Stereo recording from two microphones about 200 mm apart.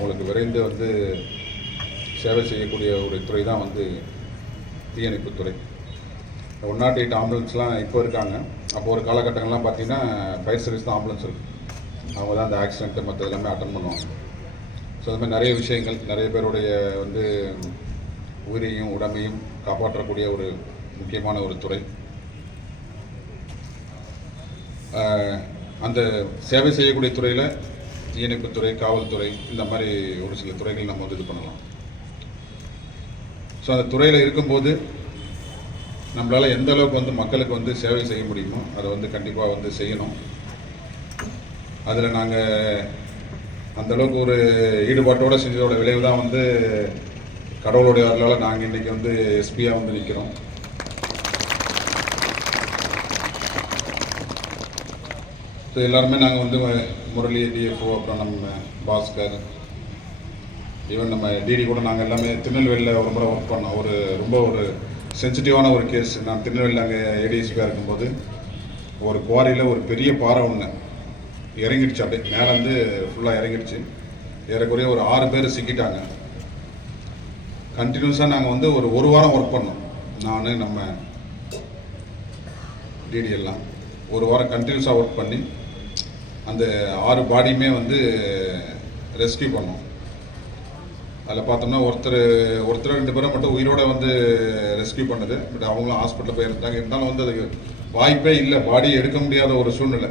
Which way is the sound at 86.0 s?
55° left (ahead or behind).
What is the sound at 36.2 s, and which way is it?
A man's voice, 55° left (ahead or behind).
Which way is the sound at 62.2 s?
45° left (ahead or behind).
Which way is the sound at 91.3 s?
60° left (ahead or behind).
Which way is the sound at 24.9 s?
55° left (ahead or behind).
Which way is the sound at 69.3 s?
55° left (ahead or behind).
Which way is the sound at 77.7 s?
60° left (ahead or behind).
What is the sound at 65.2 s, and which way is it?
A man's voice, 55° left (ahead or behind).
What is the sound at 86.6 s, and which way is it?
A man's voice, 55° left (ahead or behind).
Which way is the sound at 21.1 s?
55° left (ahead or behind).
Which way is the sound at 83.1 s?
60° left (ahead or behind).